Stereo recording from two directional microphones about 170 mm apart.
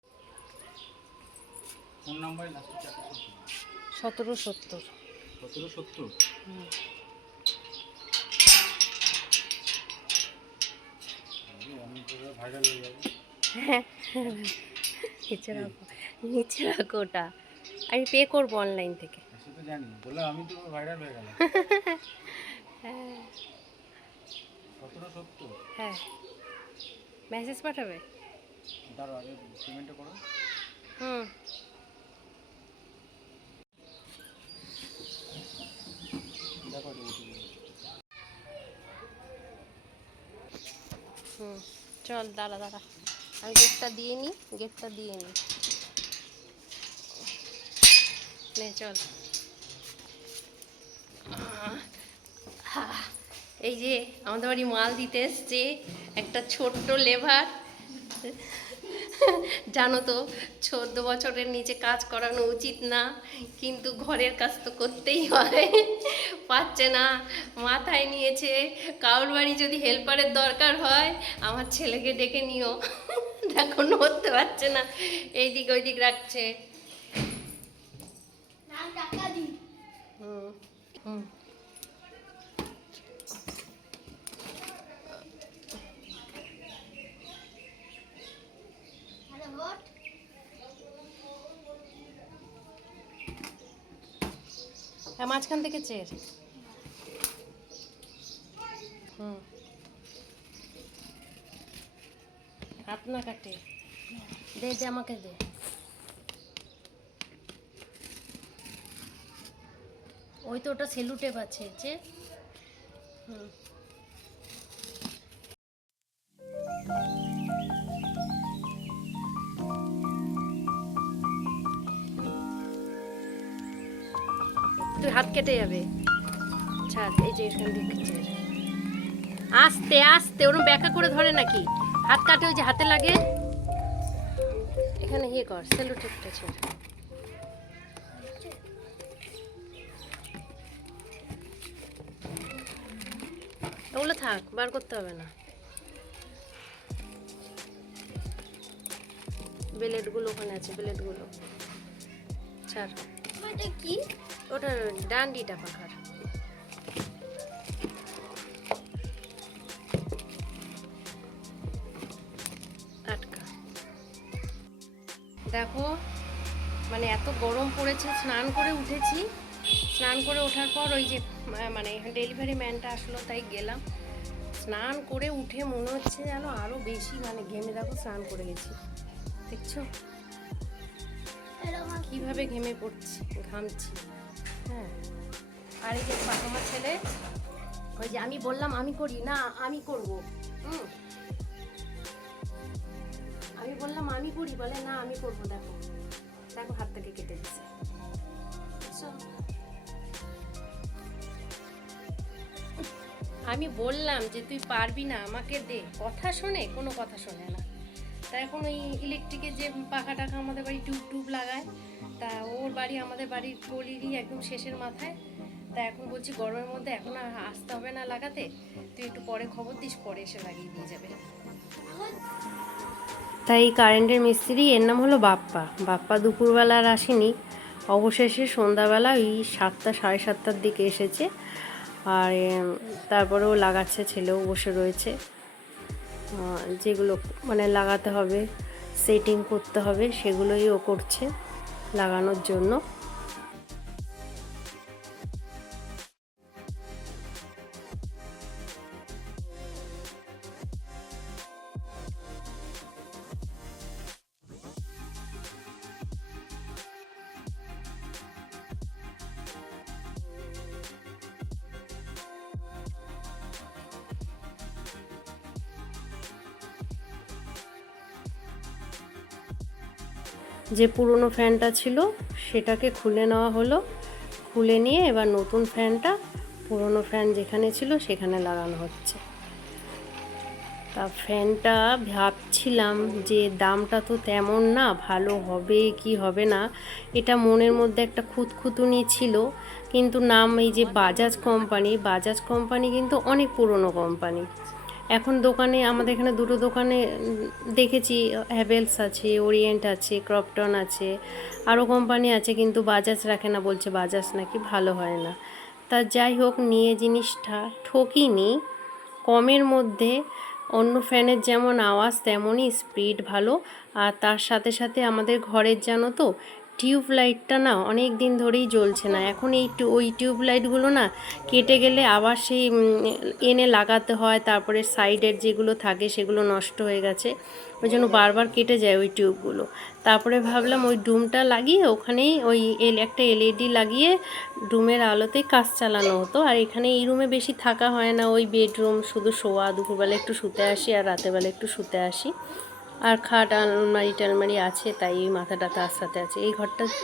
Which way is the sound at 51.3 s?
5° right (ahead or behind).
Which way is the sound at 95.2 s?
5° left (ahead or behind).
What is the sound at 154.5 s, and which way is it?
Speech, 5° left (ahead or behind).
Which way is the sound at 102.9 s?
5° left (ahead or behind).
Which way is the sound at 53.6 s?
Centre (ahead or behind).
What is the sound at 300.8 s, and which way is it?
Speech, 5° left (ahead or behind).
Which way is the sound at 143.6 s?
5° left (ahead or behind).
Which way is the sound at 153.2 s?
35° left (ahead or behind).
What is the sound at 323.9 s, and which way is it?
A woman's voice, 5° left (ahead or behind).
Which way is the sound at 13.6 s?
10° left (ahead or behind).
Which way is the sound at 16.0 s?
10° left (ahead or behind).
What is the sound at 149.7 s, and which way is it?
Speech, 5° left (ahead or behind).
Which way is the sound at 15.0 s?
10° left (ahead or behind).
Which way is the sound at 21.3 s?
Centre (ahead or behind).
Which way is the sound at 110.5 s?
10° left (ahead or behind).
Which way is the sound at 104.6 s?
5° left (ahead or behind).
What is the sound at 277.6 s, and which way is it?
A woman's voice, 10° left (ahead or behind).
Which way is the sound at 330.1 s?
5° left (ahead or behind).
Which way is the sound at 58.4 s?
20° left (ahead or behind).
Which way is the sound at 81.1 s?
5° right (ahead or behind).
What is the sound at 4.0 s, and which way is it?
Speech, 20° left (ahead or behind).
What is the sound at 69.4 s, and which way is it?
A woman's voice, 10° left (ahead or behind).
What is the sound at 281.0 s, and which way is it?
A woman's voice, 10° left (ahead or behind).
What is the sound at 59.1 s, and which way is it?
A woman's voice, 15° left (ahead or behind).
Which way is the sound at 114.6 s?
25° left (ahead or behind).